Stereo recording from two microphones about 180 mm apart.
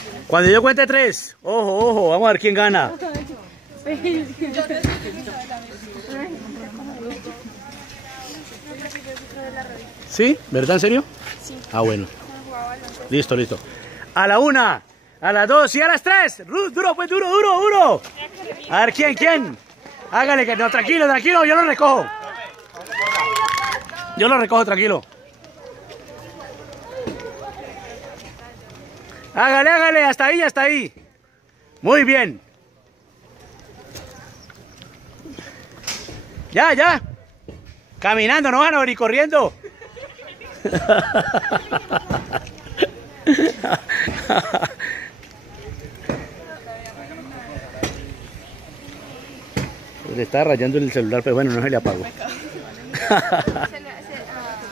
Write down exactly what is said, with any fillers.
Cuando yo cuente tres, ojo, ojo, vamos a ver quién gana. ¿Sí? ¿Verdad? ¿En serio? Sí. Ah, bueno. Listo, listo. A la una, a las dos y a las tres. Duro, pues duro, duro, duro. A ver, ¿quién, quién? Hágale, que no, tranquilo, tranquilo, yo lo recojo. Yo lo recojo, tranquilo. Hágale, hágale, hasta ahí, hasta ahí. Muy bien. Ya, ya. Caminando, no van a venir corriendo. Le está rayando el celular, pero bueno, no se le apagó.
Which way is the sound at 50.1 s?
10° left (ahead or behind).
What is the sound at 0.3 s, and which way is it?
Speech, 20° left (ahead or behind).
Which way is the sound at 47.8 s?
45° right (ahead or behind).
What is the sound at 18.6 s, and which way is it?
Speech, centre (ahead or behind).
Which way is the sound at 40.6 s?
20° left (ahead or behind).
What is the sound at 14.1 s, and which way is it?
Speech, 15° left (ahead or behind).